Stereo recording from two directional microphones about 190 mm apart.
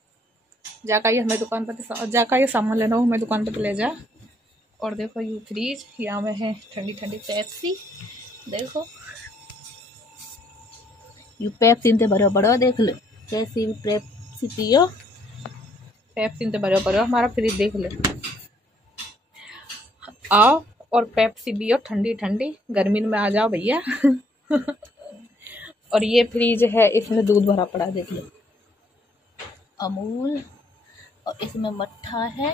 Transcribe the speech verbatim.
जाकर हमें दुकान पर जाकर ये सामान लेना हो हमें दुकान पर ले जा। और देखो यू फ्रीज, यहाँ में है ठंडी ठंडी पेप्सी। देखो यू पेप्सी ते भरो भरो, देख लो कैसी भी पेप्सी पियो, पेप्सी ते भरो भरो हमारा फ्रीज देख लो। आओ और पेप्सी पियो ठंडी ठंडी, गर्मी में आ जाओ भैया। और ये फ्रीज है, इसमें दूध भरा पड़ा देख लो, अमूल, और इसमें मट्ठा है।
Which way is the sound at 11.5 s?
15° left (ahead or behind).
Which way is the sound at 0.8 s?
15° right (ahead or behind).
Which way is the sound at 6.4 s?
25° right (ahead or behind).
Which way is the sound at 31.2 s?
25° left (ahead or behind).